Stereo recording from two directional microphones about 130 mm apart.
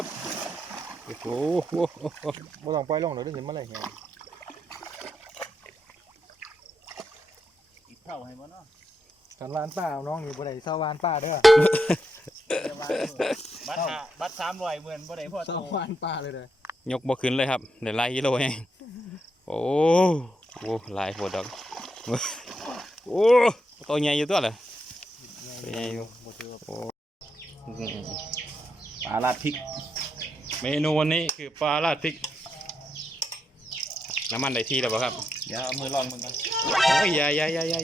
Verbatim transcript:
โอ้โหบ่ต้องปล่อยลงเดี๋ยวได้เห็นมาเลยเงี้ยอีกเท่าให้บ่เนาะการวานป้าน้องอยู่บ่ได้เศร้าวานป้าเด้อบัตรบัตรสามร้อยเหมือนบ่ได้พ่อโตเศร้าวานป้าเลยเลยยกบ่ขึ้นเลยครับเดี๋ยวไล่กิโลเองโอ้โหหลายโหดดอกโอ้ตัวใหญ่อยู่ตัวเลยใหญ่อยู่โอ้ปลาราดพริกเมนูวันนี้คือปลาราดพริกน้ำมันได้ที่แล้วป่ะครับเดี๋ยวมือลองมึงกันโอ้ยใหญ่ใหญ่ใหญ่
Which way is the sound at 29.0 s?
15° right (ahead or behind).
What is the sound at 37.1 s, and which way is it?
Speech, 10° left (ahead or behind).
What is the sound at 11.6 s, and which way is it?
Speech, 10° left (ahead or behind).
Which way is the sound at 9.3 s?
25° right (ahead or behind).